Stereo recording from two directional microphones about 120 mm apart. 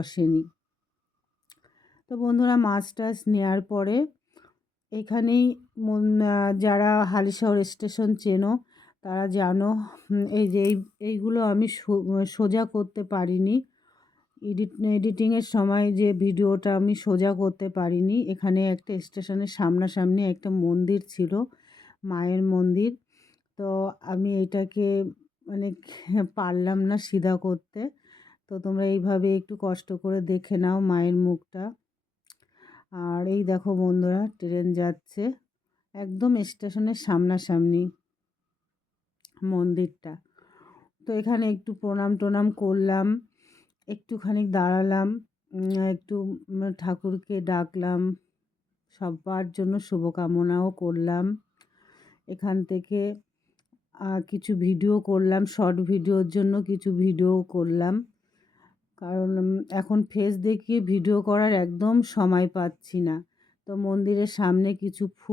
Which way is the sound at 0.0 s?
35° left (ahead or behind).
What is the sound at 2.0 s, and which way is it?
Speech, 35° left (ahead or behind).